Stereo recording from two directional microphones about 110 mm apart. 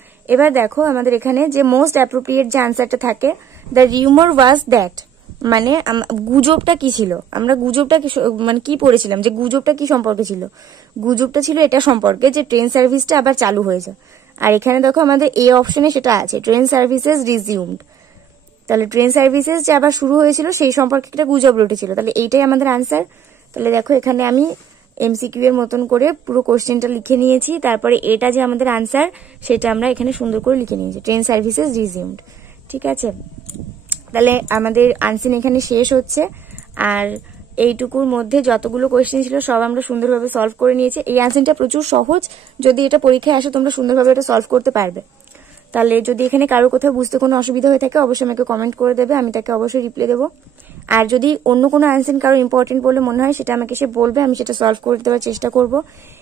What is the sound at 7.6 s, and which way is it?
A woman's voice, 55° right (ahead or behind).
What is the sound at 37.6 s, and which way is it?
Speech, 15° right (ahead or behind).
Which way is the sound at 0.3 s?
20° right (ahead or behind).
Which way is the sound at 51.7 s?
20° right (ahead or behind).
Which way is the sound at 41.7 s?
80° right.